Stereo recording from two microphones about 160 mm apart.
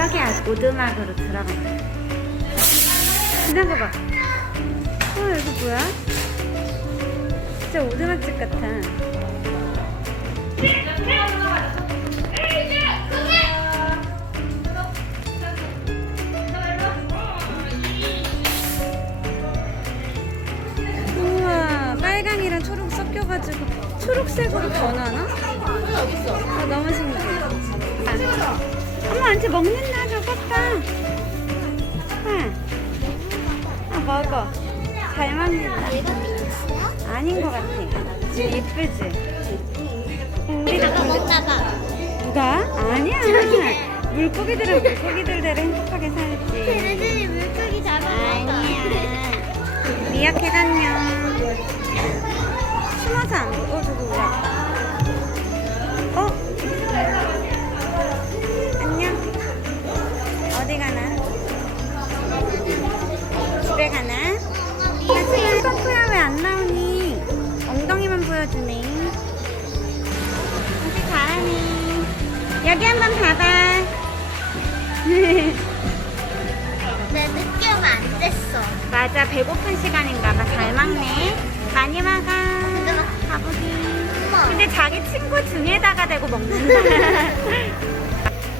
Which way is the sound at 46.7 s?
90° left.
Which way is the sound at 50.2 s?
5° left (ahead or behind).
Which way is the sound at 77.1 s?
90° left.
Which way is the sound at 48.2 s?
40° left (ahead or behind).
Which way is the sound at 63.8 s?
10° left (ahead or behind).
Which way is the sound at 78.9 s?
Centre (ahead or behind).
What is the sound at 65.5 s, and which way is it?
Music, 10° left (ahead or behind).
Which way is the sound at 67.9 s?
10° left (ahead or behind).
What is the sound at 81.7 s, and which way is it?
Vehicle, centre (ahead or behind).